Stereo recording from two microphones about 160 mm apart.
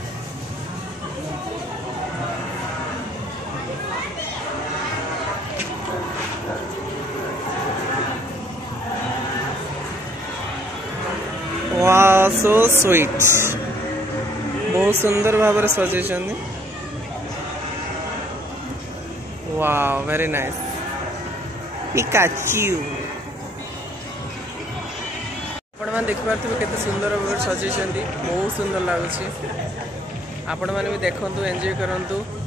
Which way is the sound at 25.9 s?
10° right (ahead or behind).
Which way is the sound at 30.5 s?
5° right (ahead or behind).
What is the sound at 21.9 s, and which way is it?
Speech, 15° right (ahead or behind).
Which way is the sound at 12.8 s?
15° right (ahead or behind).